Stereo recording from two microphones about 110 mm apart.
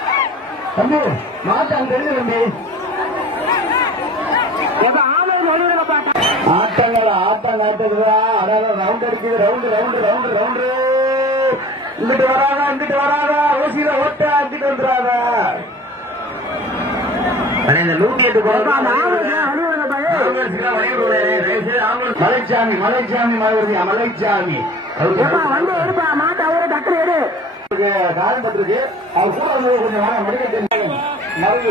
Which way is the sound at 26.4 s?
25° right (ahead or behind).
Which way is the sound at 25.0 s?
20° right (ahead or behind).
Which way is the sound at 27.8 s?
30° right (ahead or behind).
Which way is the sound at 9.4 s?
45° right (ahead or behind).